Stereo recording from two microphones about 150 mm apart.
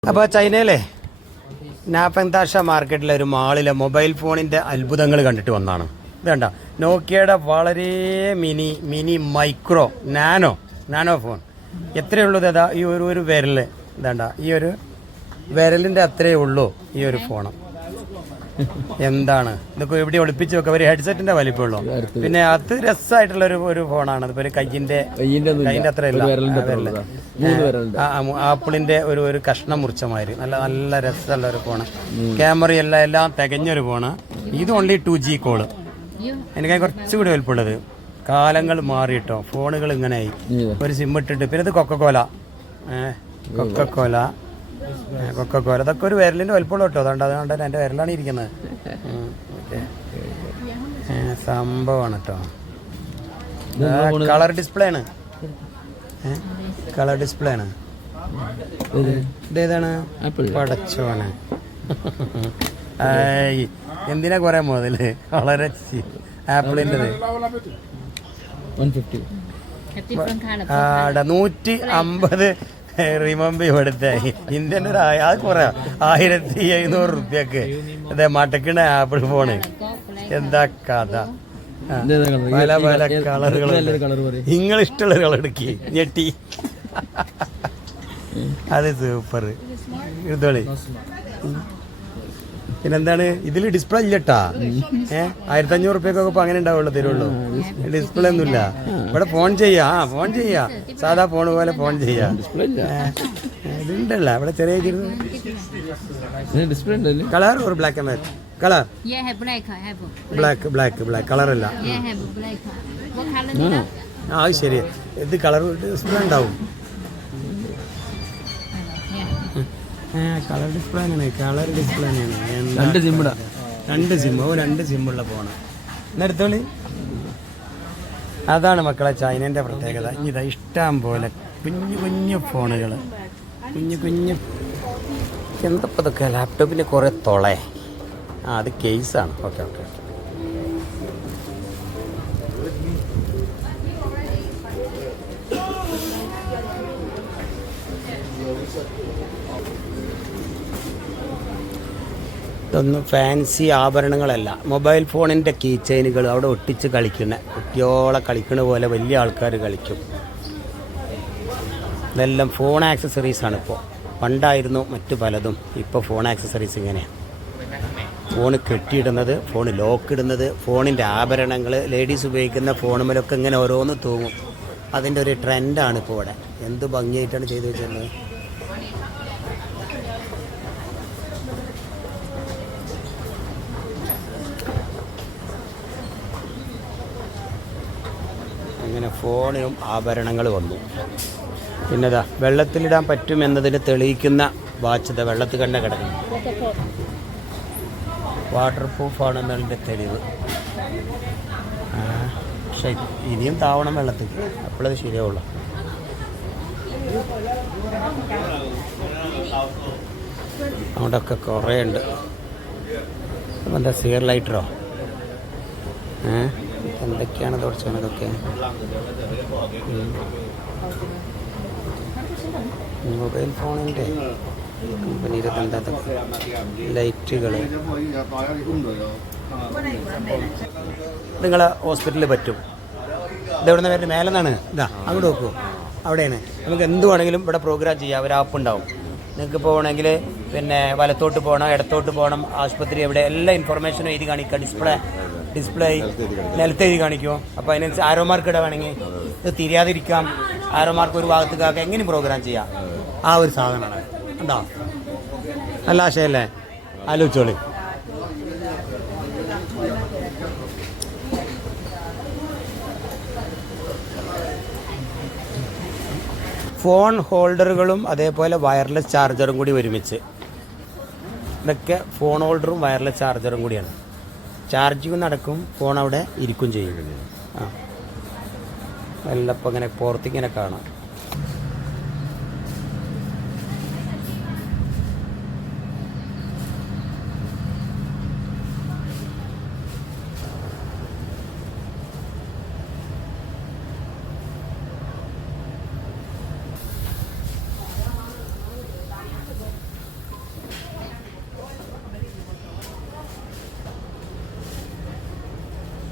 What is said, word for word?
അപ്പോൾ ചൈനയിലെ നാപ്പങ്താഷ മാർക്കറ്റിലെ ഒരു മാളിലെ മൊബൈൽ ഫോണിൻ്റെ അത്ഭുതങ്ങൾ കണ്ടിട്ട് വന്നതാണ്. ഇത് കണ്ട നോക്കിയയുടെ വളരെ mini mini micro nano nano phone എത്രയുള്ളത് അതാ ഈ ഒരു ഒരു വിരൽ ഇതാണ്ട ഈ ഒരു വിരലിൻ്റെ അത്രയേ ഉള്ളൂ ഈ ഒരു ഫോൺ. എന്താണ് ഇതൊക്കെ എവിടെ ഒളിപ്പിച്ച് വെക്കുക? ഒരു ഹെഡ്സെറ്റിന്റെ വലിപ്പമുള്ളൂ. പിന്നെ അത് രസമായിട്ടുള്ള ഒരു ഒരു ഫോണാണ്. അതിപ്പോ ഒരു കയ്യിന്റെ കയ്യിന്റെ അത്രയല്ല, ആപ്പിളിന്റെ ഒരു ഒരു കഷ്ണം മുറിച്ചമാതിരി നല്ല നല്ല രസമുള്ള ഒരു ഫോണ്. ക്യാമറ എല്ലാം എല്ലാം തികഞ്ഞൊരു ഫോണ്. ഇത് ഓൺലി ടു ജി കോള്. എനിക്ക് കുറച്ചുകൂടി വലിപ്പമുള്ളത്. കാലങ്ങൾ മാറിയിട്ടോ, ഫോണുകൾ ഇങ്ങനെയായി. ഒരു സിം ഇട്ടിട്ട് പിന്നെ ഇത് കൊക്കക്കോല ഏഹ് കൊക്കക്കോല കൊക്കക്കോല അതൊക്കെ ഒരു വിരലിന്റെ വലിപ്പമുള്ള കേട്ടോ. അതുകൊണ്ട് അതുകൊണ്ട് എൻ്റെ വിരലാണ് ഇരിക്കുന്നത്. സംഭവമാണ് കേട്ടോ. കളർ ഡിസ്പ്ലേ ആണ്, കളർ ഡിസ്പ്ലേ ആണ്. ഇതേതാണ്? പടച്ചോനെ, എന്തിനാ കുറെ മുതല്? വളരെ ആപ്പിളിൻ്റെ നൂറ്റി അമ്പത് റിമംബർ ഇവിടുത്തെ ഇന്ത്യൻ്റെ ഒരു അത് കുറേ ആയിരത്തി എഴുന്നൂറ് റുപ്യക്ക് അതെ മടക്കണ ആപ്പിൾ ഫോണ്. എന്താ കഥ? പല പല കളറുകൾ. നിങ്ങൾ ഇഷ്ടമുള്ള കളർ എടുക്കി ഞെട്ടി. അത് സൂപ്പർ ഇതോളി. പിന്നെന്താണ് ഇതിൽ ഡിസ്പ്ലേ ഇല്ലട്ടാ. ഏഹ് ആയിരത്തി അഞ്ഞൂറ് റുപ്യക്കൊക്കെ ഇപ്പൊ അങ്ങനെ ഉണ്ടാവുള്ളൂ, തരുള്ളൂ. ഡിസ്പ്ലേ ഒന്നുമില്ല. ഇവിടെ ഫോൺ ചെയ്യാ ഫോൺ ചെയ്യാ സാധാ ഫോൺ പോലെ ഫോൺ ചെയ്യാ. ഇതുണ്ടല്ല ഇവിടെ ചെറിയ കളർ ഒരു black and white colour. Black black black കളറല്ല. ആ ശരി, ഇത് കളർ ഡിസ്പ്ലേ ഉണ്ടാവും. കളർ ഡിസ്പ്ലേ ആണ്. കളർ ഡിസ്പ്ലേ ആണ്. രണ്ട് സിം രണ്ട് സിം ഓ രണ്ട് സിമ്മുള്ള ഫോണ് എടുത്തോളി. അതാണ് മക്കളെ ചൈനൻ്റെ പ്രത്യേകത. ഇതാ ഇഷ്ടം പോലെ കുഞ്ഞു കുഞ്ഞു ഫോണുകൾ, കുഞ്ഞു കുഞ്ഞു. എന്തപ്പോൾ ഇതൊക്കെ ലാപ്ടോപ്പിൻ്റെ കുറേ തൊളേ. ആ അത് കേസാണ്. Okay okay okay. ഇതൊന്നും ഫാൻസി ആഭരണങ്ങളല്ല, മൊബൈൽ ഫോണിൻ്റെ കീ ചെയിനുകൾ അവിടെ ഒട്ടിച്ച് കളിക്കുന്ന കുട്ടിയോളെ കളിക്കുന്ന പോലെ വലിയ ആൾക്കാർ കളിക്കും. ഇതെല്ലാം ഫോൺ ആക്സസറീസാണ് ഇപ്പോൾ. പണ്ടായിരുന്നു മറ്റു പലതും, ഇപ്പോൾ ഫോൺ ആക്സസറീസ് ഇങ്ങനെയാണ്. ഫോൺ കെട്ടിയിടുന്നത്, ഫോൺ ലോക്ക് ഇടുന്നത്, ഫോണിൻ്റെ ആഭരണങ്ങൾ, ലേഡീസ് ഉപയോഗിക്കുന്ന ഫോണുമേലൊക്കെ ഇങ്ങനെ ഓരോന്ന് തൂങ്ങും. അതിൻ്റെ ഒരു ട്രെൻഡാണ് ഇപ്പോൾ ഇവിടെ. എന്ത് ഭംഗിയായിട്ടാണ് ചെയ്തു വെച്ചിരുന്നത്. അങ്ങനെ ഫോണിനും ആഭരണങ്ങൾ വന്നു. പിന്നെതാ വെള്ളത്തിലിടാൻ പറ്റുമെന്നതിന് തെളിയിക്കുന്ന വാച്ച് ദ വെള്ളത്തിൽ കണ്ട കിടക്കുന്നു. വാട്ടർ പ്രൂഫാണെന്നതിൻ്റെ തെളിവ്. പക്ഷെ ഇനിയും താവണം വെള്ളത്തിൽ, അപ്പോഴത് ശരിയാവുള്ളൂ. അവിടെയൊക്കെ കുറേ ഉണ്ട്. അപ്പം എന്താ സിയർ ലൈറ്ററോ? ഏ എന്തൊക്കെയാണ് തുടച്ചാണ് ഇതൊക്കെ? മൊബൈൽ ഫോണിൻ്റെ കമ്പനിയുടെ എന്താ ലൈറ്റുകൾ. നിങ്ങളെ ഹോസ്പിറ്റലിൽ പറ്റും. ഇതെവിടെ നിന്ന് വരുന്നത്? മേലെ നിന്നാണ്. ഇതാ അങ്ങോട്ട് നോക്കൂ, അവിടെയാണ്. നമുക്ക് എന്ത് വേണമെങ്കിലും ഇവിടെ പ്രോഗ്രാം ചെയ്യാം. ഒരു ആപ്പ് ഉണ്ടാവും. നിങ്ങൾക്ക് പോകണമെങ്കിൽ പിന്നെ വലത്തോട്ട് പോകണം, ഇടത്തോട്ട് പോകണം, ആശുപത്രി എവിടെ, എല്ലാ ഇൻഫർമേഷനും എഴുതി കാണിക്കുക. ഡിസ്പ്ലേ ഡിസ്പ്ലേ നിലത്ത് എഴുതി കാണിക്കുമോ. അപ്പോൾ അതിനനുസരിച്ച് ആരോ മാർക്ക് ഇടാൻ വേണമെങ്കിൽ ഇത് തിരിയാതിരിക്കാം, ആരോ മാർക്ക് ഒരു ഭാഗത്ത് കാക്കാം, എങ്ങനെയും പ്രോഗ്രാം ചെയ്യാം. ആ ഒരു സാധനമാണ്. ഉണ്ടോ? നല്ല ആശയല്ലേ? ആലോചിച്ചോളി. ഫോൺ ഹോൾഡറുകളും അതേപോലെ വയർലെസ് ചാർജറും കൂടി ഒരുമിച്ച്. ഇതൊക്കെ ഫോൺ ഹോൾഡറും വയർലെസ് ചാർജറും കൂടിയാണ്. ചാർജിങ് നടക്കും, ഫോൺ അവിടെ ഇരിക്കും ചെയ്യും. ആ എല്ലാം ഇപ്പം ഇങ്ങനെ പുറത്തിങ്ങനെ കാണാം.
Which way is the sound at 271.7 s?
5° right (ahead or behind).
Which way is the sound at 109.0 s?
90° left.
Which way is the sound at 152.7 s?
5° right (ahead or behind).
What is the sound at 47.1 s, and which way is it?
A man's voice, 10° right (ahead or behind).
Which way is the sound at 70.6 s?
10° right (ahead or behind).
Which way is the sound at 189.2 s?
Centre (ahead or behind).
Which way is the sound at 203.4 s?
15° right (ahead or behind).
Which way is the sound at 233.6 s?
Centre (ahead or behind).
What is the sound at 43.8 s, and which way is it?
A man's voice, 10° right (ahead or behind).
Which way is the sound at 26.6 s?
5° right (ahead or behind).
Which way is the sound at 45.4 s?
10° right (ahead or behind).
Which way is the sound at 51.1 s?
10° right (ahead or behind).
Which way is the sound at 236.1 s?
25° right (ahead or behind).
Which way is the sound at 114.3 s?
25° right (ahead or behind).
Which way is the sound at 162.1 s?
15° right (ahead or behind).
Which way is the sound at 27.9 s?
5° right (ahead or behind).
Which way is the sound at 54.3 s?
10° right (ahead or behind).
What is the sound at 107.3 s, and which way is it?
Speech, 20° right (ahead or behind).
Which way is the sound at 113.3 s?
55° left (ahead or behind).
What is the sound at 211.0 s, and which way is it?
A man's voice, centre (ahead or behind).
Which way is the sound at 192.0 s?
Centre (ahead or behind).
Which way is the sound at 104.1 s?
10° right (ahead or behind).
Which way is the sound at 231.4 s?
15° right (ahead or behind).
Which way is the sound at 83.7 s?
55° left (ahead or behind).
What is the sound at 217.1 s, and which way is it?
A man's voice, 5° left (ahead or behind).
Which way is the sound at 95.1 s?
10° right (ahead or behind).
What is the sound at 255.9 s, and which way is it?
A man's voice, 30° right (ahead or behind).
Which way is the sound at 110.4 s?
15° right (ahead or behind).